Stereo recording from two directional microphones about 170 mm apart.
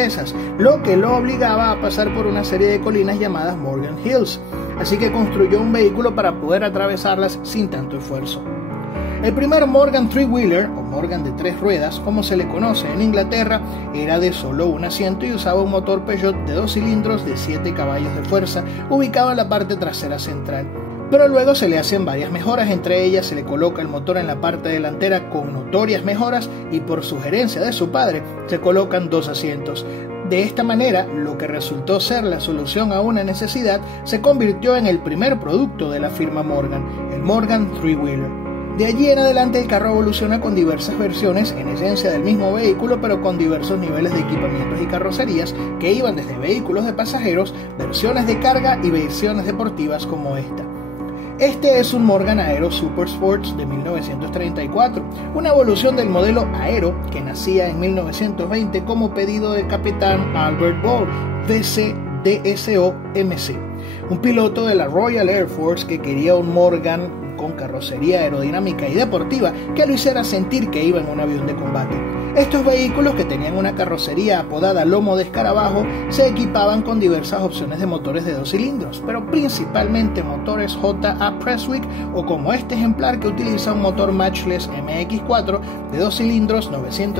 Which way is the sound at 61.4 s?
25° left (ahead or behind).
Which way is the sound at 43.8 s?
20° left (ahead or behind).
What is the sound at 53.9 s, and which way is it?
Speech, 25° left (ahead or behind).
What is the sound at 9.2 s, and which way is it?
Speech, 25° left (ahead or behind).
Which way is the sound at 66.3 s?
15° left (ahead or behind).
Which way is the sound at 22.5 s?
30° left (ahead or behind).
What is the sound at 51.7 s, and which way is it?
Speech, 20° left (ahead or behind).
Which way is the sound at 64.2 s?
30° left (ahead or behind).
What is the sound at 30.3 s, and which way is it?
Speech, 25° left (ahead or behind).